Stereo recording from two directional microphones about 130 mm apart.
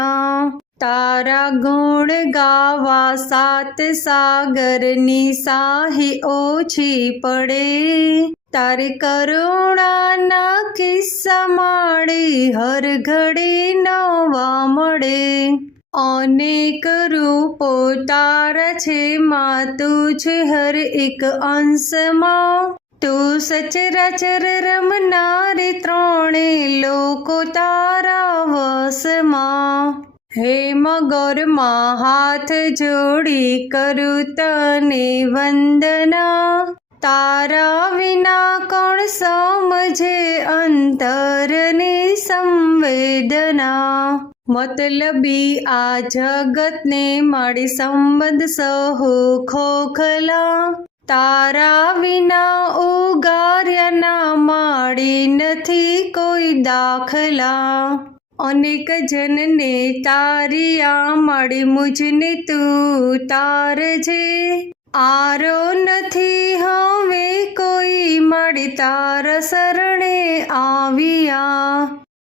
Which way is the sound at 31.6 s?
30° left (ahead or behind).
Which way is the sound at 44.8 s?
40° left (ahead or behind).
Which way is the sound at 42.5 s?
10° left (ahead or behind).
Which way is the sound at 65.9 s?
30° left (ahead or behind).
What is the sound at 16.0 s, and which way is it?
Speech, 35° left (ahead or behind).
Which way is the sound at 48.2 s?
35° left (ahead or behind).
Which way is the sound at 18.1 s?
30° left (ahead or behind).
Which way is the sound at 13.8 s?
30° left (ahead or behind).